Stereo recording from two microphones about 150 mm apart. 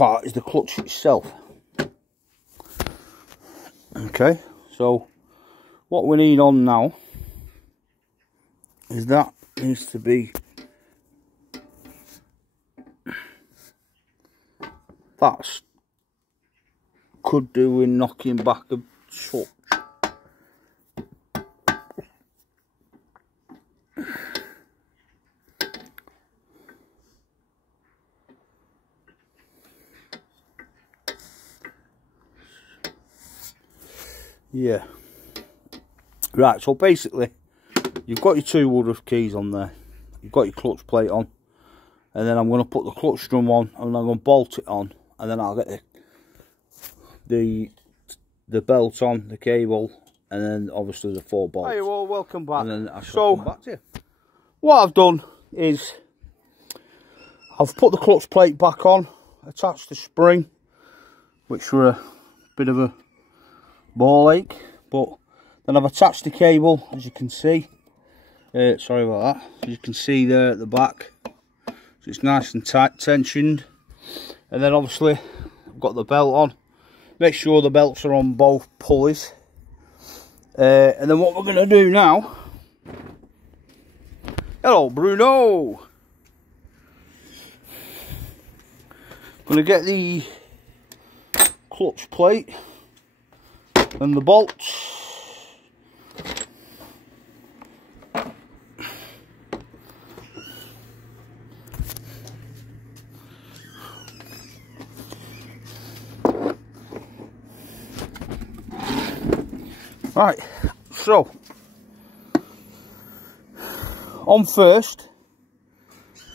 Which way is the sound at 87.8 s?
45° right (ahead or behind).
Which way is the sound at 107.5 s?
55° right (ahead or behind).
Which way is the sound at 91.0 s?
55° right (ahead or behind).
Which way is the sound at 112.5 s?
30° right (ahead or behind).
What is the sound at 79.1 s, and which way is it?
Speech, 30° right (ahead or behind).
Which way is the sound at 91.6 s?
55° right (ahead or behind).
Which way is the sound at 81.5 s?
40° right (ahead or behind).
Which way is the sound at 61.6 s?
25° right (ahead or behind).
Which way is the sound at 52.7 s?
5° left (ahead or behind).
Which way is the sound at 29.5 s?
40° right (ahead or behind).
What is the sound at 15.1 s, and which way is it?
Speech, 15° right (ahead or behind).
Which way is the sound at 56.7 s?
15° right (ahead or behind).